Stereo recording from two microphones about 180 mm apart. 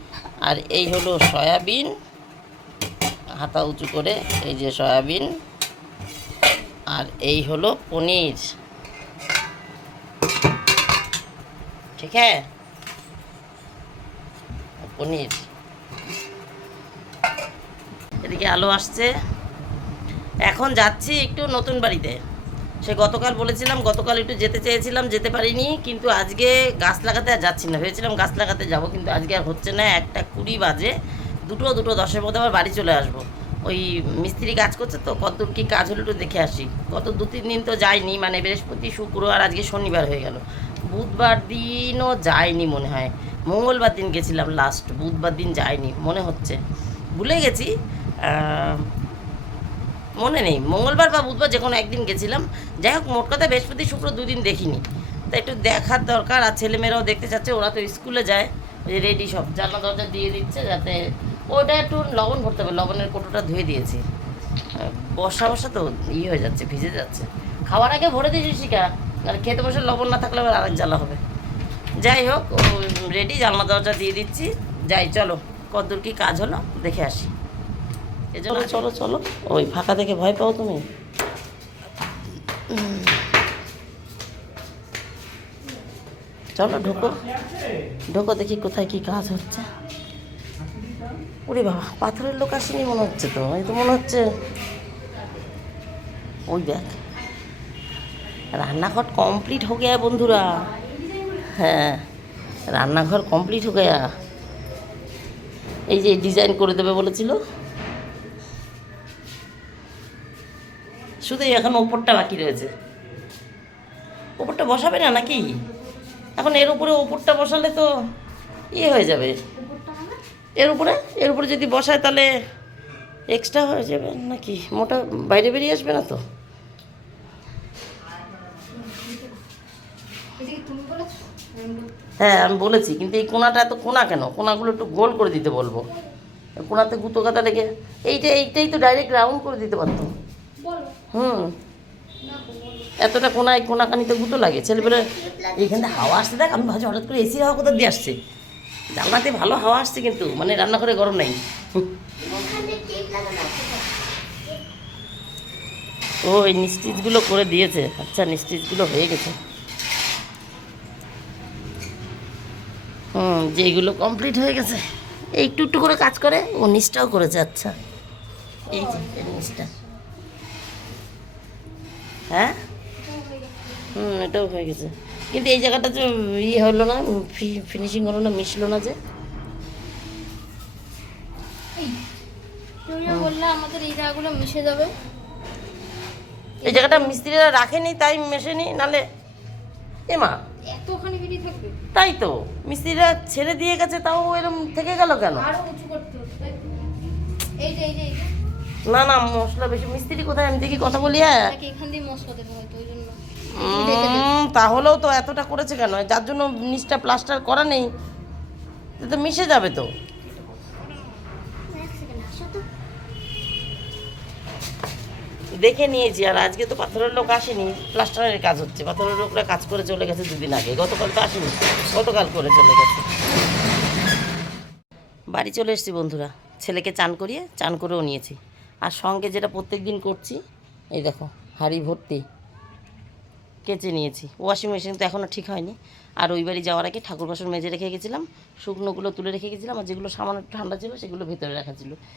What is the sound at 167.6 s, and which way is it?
A man's voice, 20° left (ahead or behind).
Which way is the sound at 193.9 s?
10° right (ahead or behind).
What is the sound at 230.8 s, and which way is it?
Speech, 55° left (ahead or behind).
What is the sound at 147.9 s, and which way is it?
A woman's voice, 20° right (ahead or behind).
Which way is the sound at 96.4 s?
5° left (ahead or behind).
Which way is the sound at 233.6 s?
10° left (ahead or behind).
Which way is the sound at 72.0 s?
5° right (ahead or behind).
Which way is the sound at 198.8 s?
10° left (ahead or behind).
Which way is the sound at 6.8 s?
Centre (ahead or behind).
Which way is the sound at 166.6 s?
40° left (ahead or behind).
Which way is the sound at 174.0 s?
5° right (ahead or behind).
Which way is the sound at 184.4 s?
45° left (ahead or behind).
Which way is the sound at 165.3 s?
5° left (ahead or behind).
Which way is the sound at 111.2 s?
Centre (ahead or behind).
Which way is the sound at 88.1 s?
5° right (ahead or behind).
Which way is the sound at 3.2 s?
Centre (ahead or behind).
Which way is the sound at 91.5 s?
5° right (ahead or behind).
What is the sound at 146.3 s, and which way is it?
A woman's voice, 15° left (ahead or behind).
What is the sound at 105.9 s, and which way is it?
A woman's voice, 5° right (ahead or behind).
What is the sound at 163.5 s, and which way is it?
A woman's voice, 30° right (ahead or behind).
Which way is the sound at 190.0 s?
15° right (ahead or behind).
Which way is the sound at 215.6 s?
5° right (ahead or behind).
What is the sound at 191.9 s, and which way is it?
A woman's voice, 10° right (ahead or behind).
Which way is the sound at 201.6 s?
45° right (ahead or behind).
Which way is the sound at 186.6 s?
Centre (ahead or behind).